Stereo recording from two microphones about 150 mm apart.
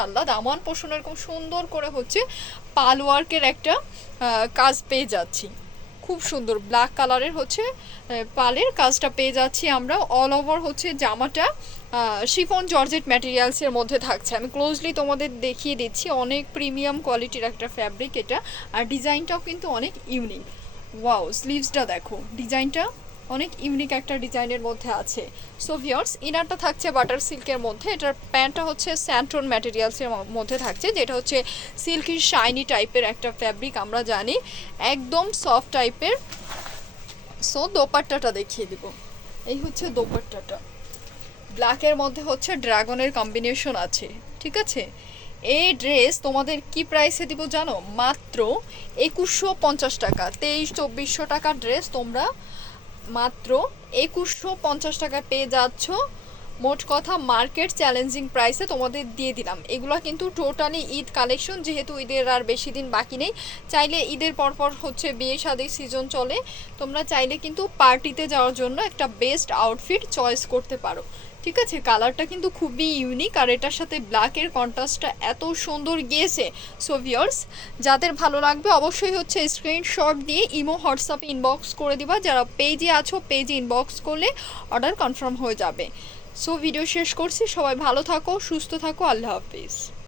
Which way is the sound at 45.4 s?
5° left (ahead or behind).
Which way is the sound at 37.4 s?
5° left (ahead or behind).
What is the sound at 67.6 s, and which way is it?
A woman's voice, 5° left (ahead or behind).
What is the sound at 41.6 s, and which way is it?
Speech, 20° left (ahead or behind).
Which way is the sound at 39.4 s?
20° left (ahead or behind).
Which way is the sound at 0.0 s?
10° left (ahead or behind).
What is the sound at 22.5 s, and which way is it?
A woman's voice, 10° left (ahead or behind).